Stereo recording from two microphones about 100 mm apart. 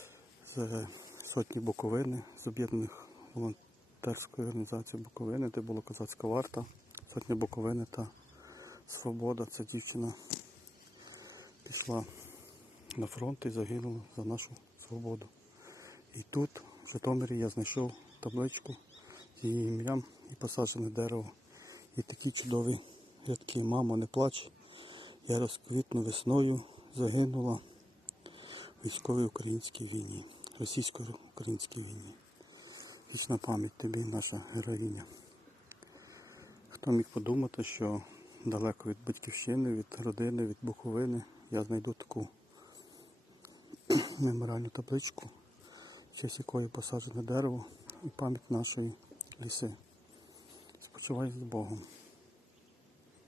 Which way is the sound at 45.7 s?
40° right (ahead or behind).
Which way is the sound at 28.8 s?
50° right (ahead or behind).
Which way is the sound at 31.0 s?
50° right (ahead or behind).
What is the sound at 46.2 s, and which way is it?
Speech, 45° right (ahead or behind).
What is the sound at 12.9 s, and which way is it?
A man's voice, 5° right (ahead or behind).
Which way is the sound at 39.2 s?
30° right (ahead or behind).